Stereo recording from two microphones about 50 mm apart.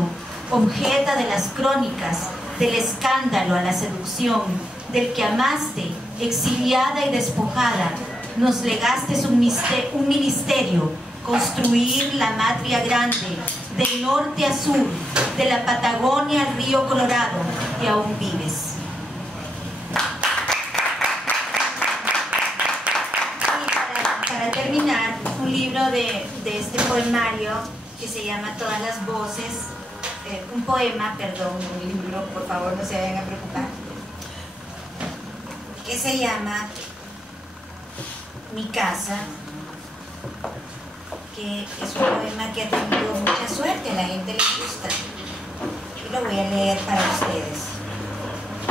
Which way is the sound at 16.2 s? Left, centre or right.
Centre.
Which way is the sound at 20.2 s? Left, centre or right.
Centre.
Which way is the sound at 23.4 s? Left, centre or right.
Centre.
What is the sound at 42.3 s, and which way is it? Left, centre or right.
A woman's voice, centre.